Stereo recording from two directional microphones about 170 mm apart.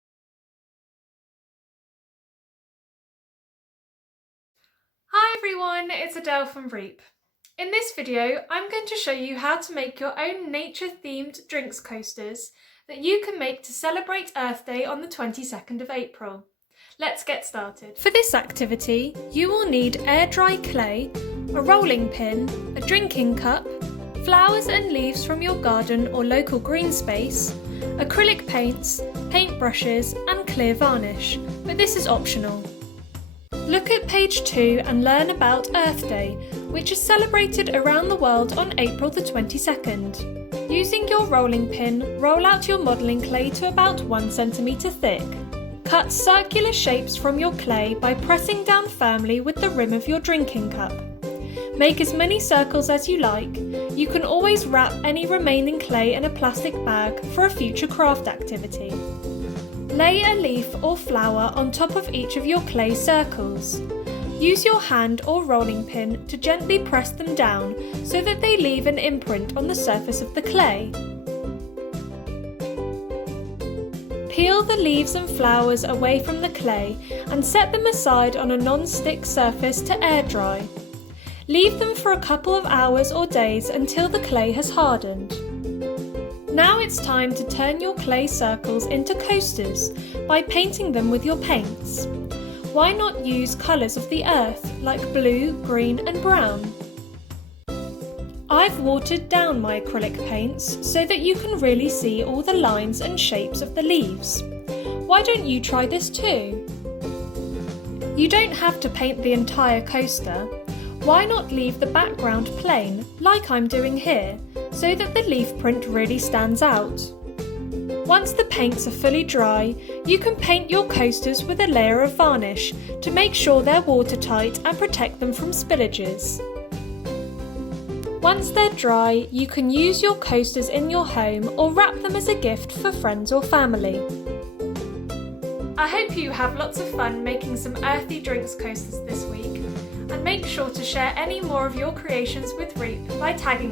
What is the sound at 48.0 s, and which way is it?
A woman's voice, 40° left (ahead or behind).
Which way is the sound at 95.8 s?
35° left (ahead or behind).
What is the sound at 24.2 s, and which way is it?
Speech, 65° left (ahead or behind).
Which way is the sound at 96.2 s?
40° left (ahead or behind).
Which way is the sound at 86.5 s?
45° left (ahead or behind).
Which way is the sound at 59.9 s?
45° left (ahead or behind).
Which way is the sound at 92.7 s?
40° left (ahead or behind).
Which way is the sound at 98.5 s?
40° left (ahead or behind).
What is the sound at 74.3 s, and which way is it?
Speech, 35° left (ahead or behind).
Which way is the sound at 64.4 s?
45° left (ahead or behind).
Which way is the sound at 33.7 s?
45° left (ahead or behind).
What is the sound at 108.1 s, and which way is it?
Speech, 45° left (ahead or behind).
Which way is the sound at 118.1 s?
40° left (ahead or behind).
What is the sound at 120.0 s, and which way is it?
Speech, 40° left (ahead or behind).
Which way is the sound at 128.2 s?
35° left (ahead or behind).